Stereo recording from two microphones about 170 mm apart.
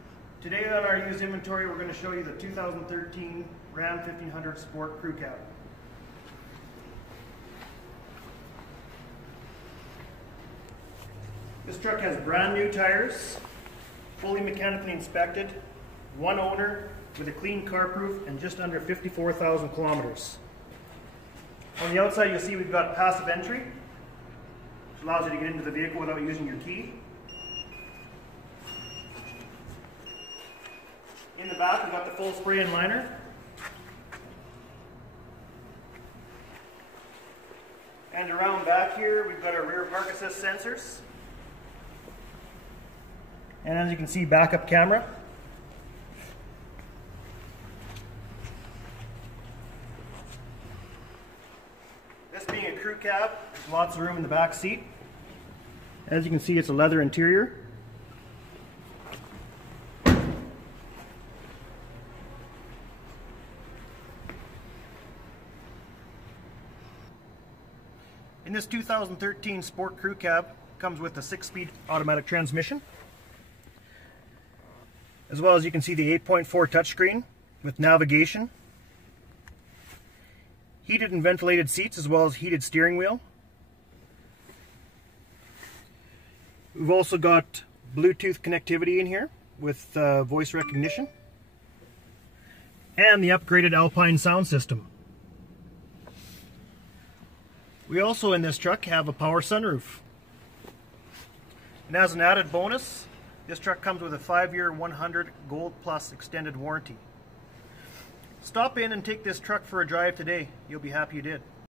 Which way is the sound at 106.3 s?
10° right (ahead or behind).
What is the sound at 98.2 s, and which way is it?
Speech, 10° left (ahead or behind).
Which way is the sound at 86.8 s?
70° right (ahead or behind).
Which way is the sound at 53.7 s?
20° left (ahead or behind).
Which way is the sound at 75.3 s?
80° right.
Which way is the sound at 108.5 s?
10° right (ahead or behind).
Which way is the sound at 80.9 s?
85° right.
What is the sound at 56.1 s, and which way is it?
Speech, 35° left (ahead or behind).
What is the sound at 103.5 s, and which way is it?
Speech, 10° right (ahead or behind).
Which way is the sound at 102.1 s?
15° right (ahead or behind).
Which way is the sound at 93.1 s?
60° right (ahead or behind).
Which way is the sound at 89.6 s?
65° right (ahead or behind).